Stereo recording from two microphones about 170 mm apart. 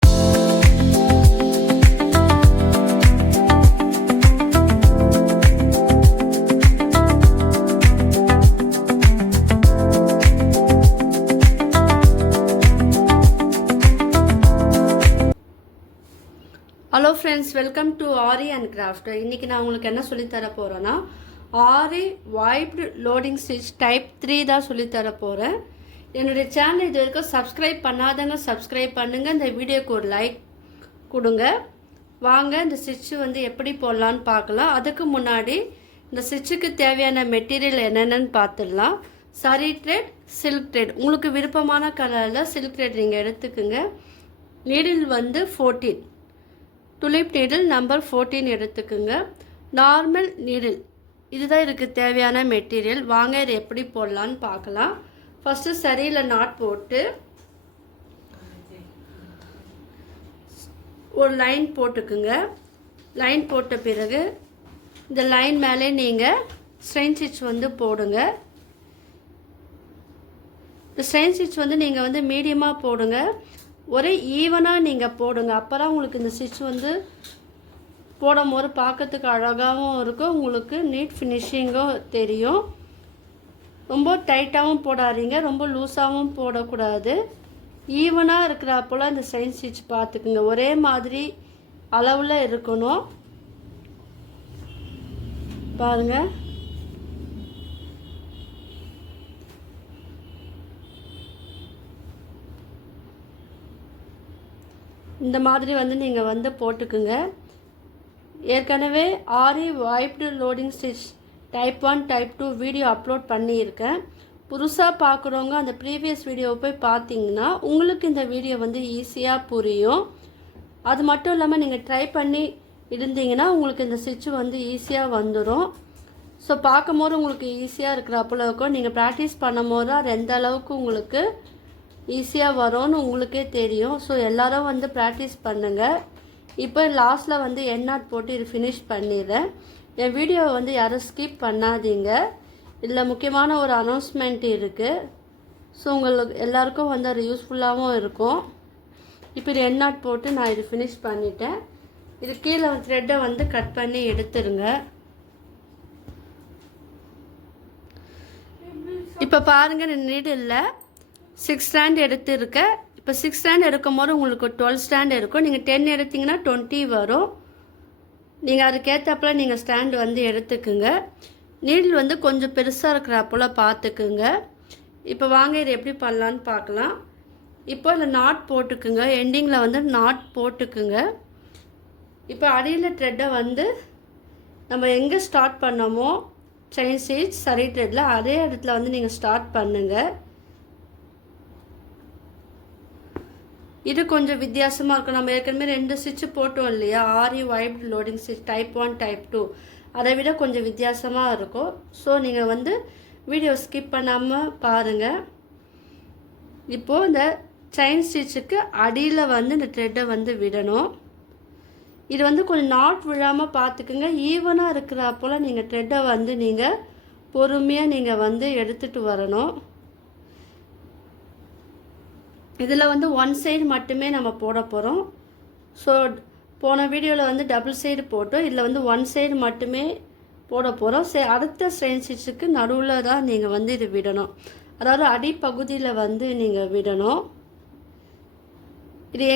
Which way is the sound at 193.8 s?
60° left (ahead or behind).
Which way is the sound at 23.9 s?
45° left (ahead or behind).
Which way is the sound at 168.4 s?
50° left (ahead or behind).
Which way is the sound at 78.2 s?
40° left (ahead or behind).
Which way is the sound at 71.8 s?
50° left (ahead or behind).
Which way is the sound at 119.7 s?
35° left (ahead or behind).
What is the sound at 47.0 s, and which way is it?
A woman's voice, 60° left (ahead or behind).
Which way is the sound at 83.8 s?
45° left (ahead or behind).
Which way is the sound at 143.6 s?
25° left (ahead or behind).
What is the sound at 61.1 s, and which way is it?
A woman's voice, 65° left (ahead or behind).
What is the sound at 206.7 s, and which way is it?
A woman's voice, 50° left (ahead or behind).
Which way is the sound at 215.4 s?
40° left (ahead or behind).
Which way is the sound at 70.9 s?
50° left (ahead or behind).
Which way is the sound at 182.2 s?
50° left (ahead or behind).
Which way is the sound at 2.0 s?
5° left (ahead or behind).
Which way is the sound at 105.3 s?
35° left (ahead or behind).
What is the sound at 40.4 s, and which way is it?
A woman's voice, 65° left (ahead or behind).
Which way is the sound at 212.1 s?
45° left (ahead or behind).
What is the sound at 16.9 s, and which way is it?
A woman's voice, 65° left (ahead or behind).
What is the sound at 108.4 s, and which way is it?
A woman's voice, 35° left (ahead or behind).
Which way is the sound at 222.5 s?
55° left (ahead or behind).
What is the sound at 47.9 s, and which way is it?
A woman's voice, 55° left (ahead or behind).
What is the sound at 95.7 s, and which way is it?
A woman's voice, 35° left (ahead or behind).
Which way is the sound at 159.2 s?
65° left (ahead or behind).